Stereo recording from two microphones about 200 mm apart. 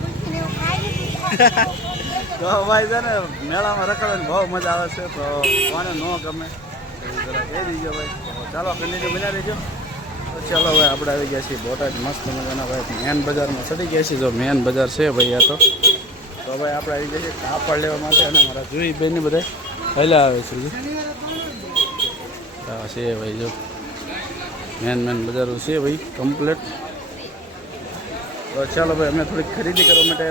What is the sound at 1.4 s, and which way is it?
Speech, 50° left (ahead or behind).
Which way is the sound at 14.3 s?
Centre (ahead or behind).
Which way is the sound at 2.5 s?
15° left (ahead or behind).